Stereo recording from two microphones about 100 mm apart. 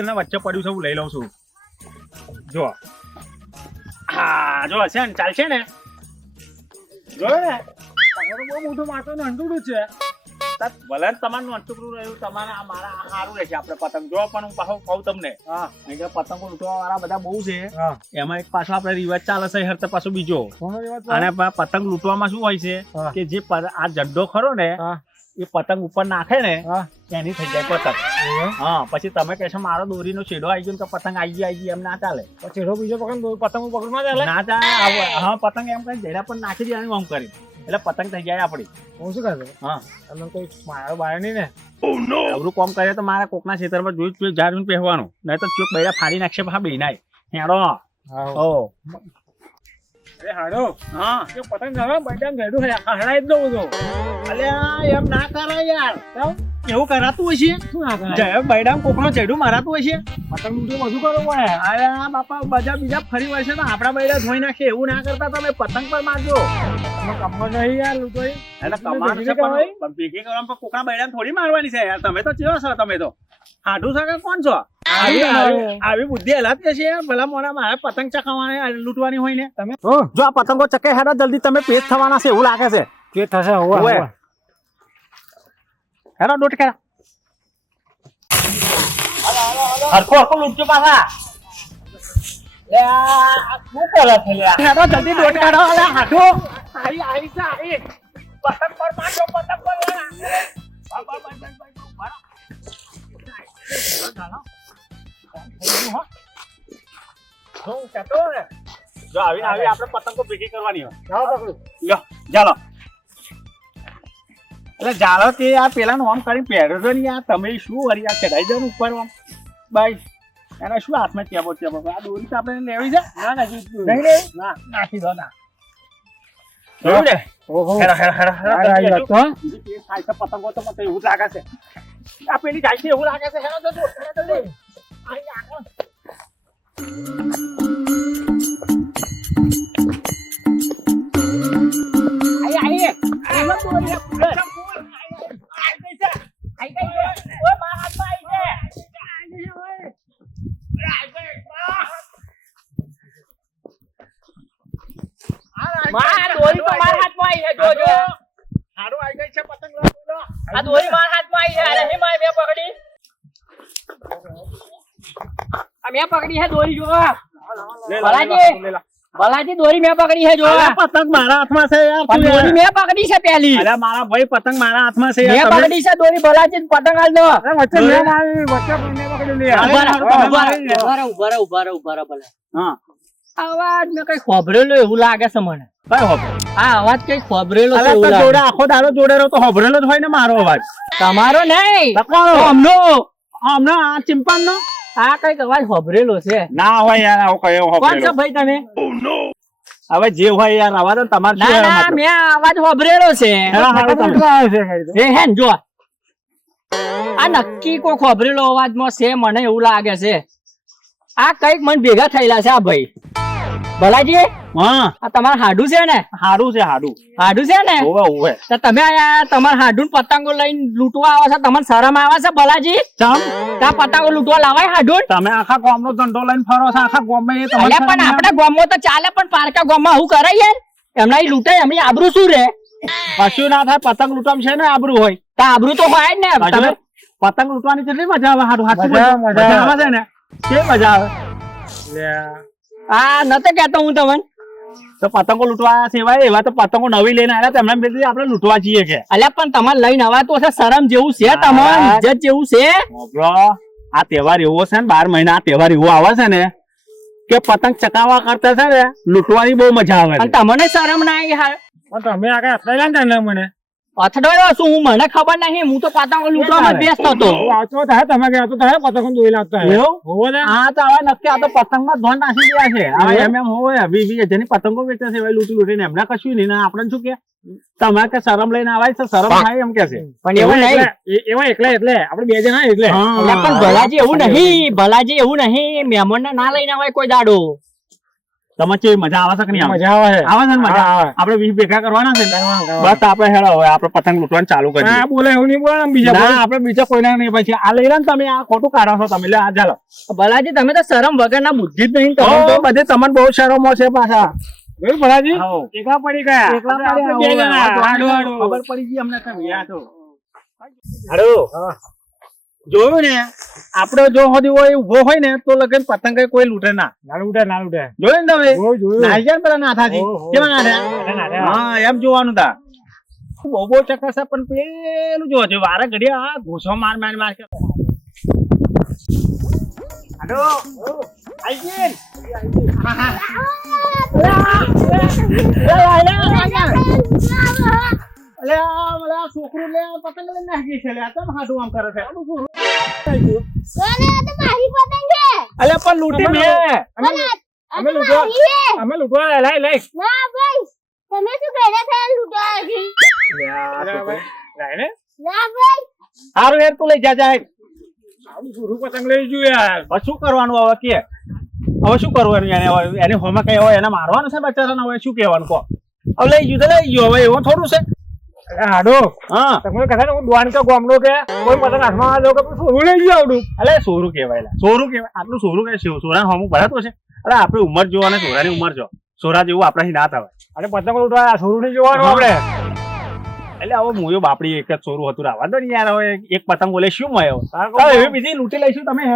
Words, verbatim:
વચ્ચે પડ્યું છે હું લઈ લઉં છું જો હા જો છે ને ચાલશે ને જો ને તમારું બહુ મોટું માથું નંદુડું છે ભલે તમારું નંદુડું રહ્યું તમારે આ મારા સારું રહેશે આપણે પતંગ જો પણ હું પાછું કહું તમને હા પતંગો લૂંટવા વાળા બધા બહુ છે એમાં એક પાછો આપણે રિવાજ ચાલે છે હરતે પાછો બીજો અને પતંગ લૂંટવામાં શું હોય છે કે જે આ જડ્ડો ખરો ને એ પતંગ ઉપર નાખે ને એની થઈ જાય પતંગ હા પછી તમે કહેશો મારો દોરીનો છેડો આવી ગયો તો પતંગ આવી ગઈ આવી ગઈ એમ ના ચાલે છેડો બીજો પકડ પતંગ પકડ ના ચાલે ના ચાલે હા પતંગ એમ કઈ જરા પણ નાખી દેવાની આમ કરી એટલે પતંગ થઈ જાય આપડી હું શું કરે હા તમે કોઈ મારો બાય નહીં ને આવડું કામ કરે તો મારા કોકના ખેતરમાં જોઈ જોઈ ઝાડ પહેરવાનું નહીં તો ચોક બૈરા ફાડી નાખશે હા બે નાય હેડો ઓ અરે હાડો હા કે પતંગ જવા બૈડા ઘેડું હડાઈ જ દઉં તો અલ્યા એમ ના કરે યાર એવું કરાતું હોય છે શું ના કરે જય બૈડા કોકનો ચેડું મારાતું હોય છે પતંગ લૂંટો બધું કરવું પડે અરે બાપા બધા બીજા ફરી વળશે તો આપડા બૈડા ધોઈ નાખે એવું ના કરતા તમે પતંગ પર મારજો કમર નહીં યાર લૂંટો એટલે કમાન છે પણ ભેગી કરવામાં પણ કોકના બૈડા થોડી મારવાની છે યાર તમે તો ચેવો છો તમે તો હાડું સગા કોણ છો આવી બુદ્ધિ હલાતી હશે યાર ભલા મોડા મારે પતંગ ચકાવવાની લૂંટવાની હોય ને તમે જો આ પતંગો ચકે હેડા જલ્દી તમે પેટ થવાના છે એવું લાગે છે પેટ થશે હોવે હેડા ડોટ કરા હરકો હરકો લૂંટજો પાછા લે આ શું કરે છે લે હેડા જલ્દી ડોટ કાઢો લે હાડો આઈ આઈ છે આઈ પતંગ પર મારજો પતંગ પર લે બાબા પતંગ પર મારો જો આવી આવી આપણે પતંગો ભેગી કરવાની હોય લ્યો ચાલો એટલે ચાલો કે આ પેલા નું આમ કરીને પહેર્યો છો ને યાર તમે શું વળી આ ચડાઈ દો ઉપર આમ બાઈ એને શું હાથમાં ચેપો ચેપો આ દોરી તો આપણે લેવી છે ના ના નહીં નહીં ના નાખી દો ના જોયું ને ઓહો હેરા હેરા હેરા તો થાય છે પતંગો તો મને એવું લાગે છે આ પેલી જાય છે એવું લાગે છે હેરા તો જલ્દી આઈ આવો આઈ આઈ આઈ મત બોલ આઈ ગઈ આઈ ગઈ ઓય મારા હાથમાં આઈ છે આઈ ગઈ ઓય આઈ ગઈ માર દોરી તો મારા હાથમાં આઈ છે જોજો હાડો આઈ ગઈ છે પતંગ લો લો આ દોરી મારા હાથમાં આઈ છે અરે હે માય મે પકડી આ મે પકડી છે દોરી જો ભલાજી ભલાજી દોરી મે પકડી છે જો પતંગ મારા હાથમાં છે યાર દોરી મે પકડી છે પેલી અરે મારા ભાઈ પતંગ મારા હાથમાં છે યાર મે પકડી છે દોરી ભલાજી પતંગ આલ દો અરે વચ્ચે મે મારી વચ્ચે મે પકડી લે ઉભા રહો ઉભા રહો ઉભા રહો ઉભા રહો ઉભા રહો ભલે હા અવાજ મે કઈ ખોબરેલો એવું લાગે છે મને કઈ હોબરે આ અવાજ કઈ ખોબરેલો છે એવું લાગે જોડે આખો દાડો જોડે રહો તો હોબરેલો જ હોય ને મારો અવાજ તમારો નહીં તકારો અમનો અમનો આ ચિંપાન નો આ કઈક અવાજ હોબરેલો છે ના હોય યાર આવો કયો હોબરેલો કોણ છે ભાઈ તમે ઓ નો હવે જે હોય યાર અવાજ તમાર ના ના મે અવાજ હોબરેલો છે એ હેન જો આ નક્કી કોઈ ખોબરેલો અવાજમાં છે, મને એવું લાગે છે આ કઈક મન ભેગા થયેલા છે. આ ભાઈ ભલાજી, હા આ તમારું હાડું છે ને? હાડું છે. હાડું હાડું છે ને? ઓવે ઓવે. તો તમે આયા તમારા હાડું પતંગો લઈને લૂંટવા આવો છો, તમને શરમ આવે છે ભલાજી? ચમ કા પતંગો લૂંટવા લાવાય હાડું? તમે આખા ગામનો ધંધો લઈને ફરો છો, આખા ગામમાં એ તમને પણ આપણે ગામમાં તો ચાલે, પણ પારકા ગામમાં આવું કરે યાર? એમના ઈ લૂંટે, એમની આબરૂ શું રે? કશું ના થાય, પતંગ લૂંટવામાં છે ને આબરૂ હોય. તો આબરૂ તો હોય જ ને. તમે પતંગ લૂંટવાની કેટલી મજા આવે? હાડું હાચી મજા આવે છે ને? કે મજા આવે? આ નતો કેતો હું તમને તો પતંગો લૂંટવા સિવાય એવા તો પતંગો નવી લઈને આવ્યા તેમને બેટી આપણે લૂંટવા જઈએ કે? અલ્યા પણ તમારે લઈને આવા તો છે, શરમ જેવું છે, તમારે ઇજ્જત જેવું છે. આ તહેવાર એવો છે ને, બાર મહિના આ તહેવાર એવો આવે છે ને કે પતંગ ચકાવવા કરતા છે ને લૂંટવાની બહુ મજા આવે. અને તમને શરમ ના આવી? હાલ તમે આગળ અથડાયેલા ને મને? અથડાયો શું? હું મને ખબર નહીં, હું તો પતંગો લૂંટવામાં વ્યસ્ત હતો. તમે ગયા તો તમે પતંગો દોઈ લાગતા હા તો હવે નક્કી આ તો પતંગમાં ધોન નાખી ગયા છે. હવે એમ એમ હોય વીસ જેની પતંગો વેચે છે લૂંટી લૂંટીને એમને કશું નહીં. આપણે શું કે તમે કે શરમ લઈને આવાય છે, શરમ થાય એમ કે છે. પણ એવું નહીં, એવા એકલા એટલે આપણે બે જણા એટલે. પણ ભલાજી એવું નહીં, ભલાજી એવું નહીં, મહેમાન ને ના લઈને આવાય કોઈ દાડો. તમે કેવી મજા આવે છે કે નહીં? મજા આવે આવે છે ને મજા આવે. આપણે વીસ ભેગા કરવાના છે બસ. આપણે હેડો હવે આપણે પતંગ લૂંટવાનું ચાલુ કરીએ. હા બોલે એવું નહીં બોલે બીજા આપણે બીજા કોઈના નહીં. પછી આ લઈ લે ને તમે, આ ખોટું કાઢો છો તમે. લે આ ચાલો ભલાજી, તમે તો શરમ વગર ના બુદ્ધિ જ નહીં. તો બધે તમને બહુ શરમો છે પાછા. ભલાજી એકલા પડી ગયા, એકલા પડી બે જણા ખબર પડી ગઈ અમને. તમે યા તો હાડો જોયું ને, આપડે જો હોદી હોય ઉભો હોય ને તો લગન પતંગ કોઈ લૂંટે ના. ના લૂંટે ના લૂંટે. જોયું ને તમે? નાઈ પેલા નાથાજી કેવા નાથે? હા એમ જોવાનું તા. બહુ બહુ ચક્કર છે પણ પેલું જો છે વારે ઘડીએ આ ઘૂસો માર માર માર. હાડો આઈ ગઈ. હા હા છોકરું લે પતંગ લઈને નાખી છે. હાડું આમ કરે છે. અલે પણ લૂંટી મે અમે લૂંટવા અમે લૂંટવા લઈ લઈ ના ભાઈ તમે શું કર્યા છે? લૂંટવા જી યાર લઈ ને ના ભાઈ હારું યાર તું લઈ જા જા. આવું ગુરુ પતંગ લઈ જો યાર. શું કરવાનું હવે કે? હવે શું કરવાનું એને? એને હોમાં કઈ હોય એને મારવાનું છે બચારાને. હવે શું કહેવાનું કહો? હવે લઈ ગયું તો લઈ ગયો, હવે એવું થોડું છે. હાડો હા તમે કહે હું દ્વાન કે ગામડો કે કોઈ પતંગ હાથમાં આ લોકો સોરું લઈ ગયો આવડું. અલે સોરું કહેવાય, સોરું કહેવાય. આટલું સોરું કે સોરા હમું ભરાતો છે. અરે આપણે ઉંમર જો અને સોરાની ઉંમર જો, સોરા જેવું આપણાથી ના થવાય. અને પતંગ લૂંટવા સોરું નહીં જોવાનું આપણે. એટલે હવે હું બાપડી એક જ સોરું હતું. રાવા દો ને યાર. હવે એક પતંગ બોલે શું મળ્યો? બીજી લૂંટી લઈશું તમે.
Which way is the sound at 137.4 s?
Centre (ahead or behind).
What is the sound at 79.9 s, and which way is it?
Speech, 10° right (ahead or behind).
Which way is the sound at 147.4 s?
5° right (ahead or behind).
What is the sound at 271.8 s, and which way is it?
Speech, 20° right (ahead or behind).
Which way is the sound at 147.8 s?
30° right (ahead or behind).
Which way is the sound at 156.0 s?
15° left (ahead or behind).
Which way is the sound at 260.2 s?
Centre (ahead or behind).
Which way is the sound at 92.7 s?
35° right (ahead or behind).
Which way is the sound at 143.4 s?
Centre (ahead or behind).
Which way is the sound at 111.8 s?
15° right (ahead or behind).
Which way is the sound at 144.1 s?
Centre (ahead or behind).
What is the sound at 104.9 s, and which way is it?
Music, centre (ahead or behind).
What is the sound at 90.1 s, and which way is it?
Speech, 15° right (ahead or behind).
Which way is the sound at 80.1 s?
25° left (ahead or behind).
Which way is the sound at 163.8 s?
15° left (ahead or behind).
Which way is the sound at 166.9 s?
5° left (ahead or behind).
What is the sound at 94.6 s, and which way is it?
A man's voice, 15° right (ahead or behind).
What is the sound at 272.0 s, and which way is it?
Speech, 5° right (ahead or behind).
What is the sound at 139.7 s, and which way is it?
Music, 20° right (ahead or behind).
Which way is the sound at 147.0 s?
30° right (ahead or behind).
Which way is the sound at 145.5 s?
45° right (ahead or behind).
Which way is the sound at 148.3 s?
5° right (ahead or behind).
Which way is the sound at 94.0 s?
30° right (ahead or behind).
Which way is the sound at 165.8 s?
5° left (ahead or behind).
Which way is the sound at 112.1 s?
Centre (ahead or behind).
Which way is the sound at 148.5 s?
40° right (ahead or behind).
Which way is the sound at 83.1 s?
15° right (ahead or behind).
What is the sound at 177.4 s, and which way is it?
Speech, 5° right (ahead or behind).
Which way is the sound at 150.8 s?
55° left (ahead or behind).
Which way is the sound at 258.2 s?
10° right (ahead or behind).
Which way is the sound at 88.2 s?
20° left (ahead or behind).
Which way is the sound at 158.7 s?
55° left (ahead or behind).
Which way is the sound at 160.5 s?
10° left (ahead or behind).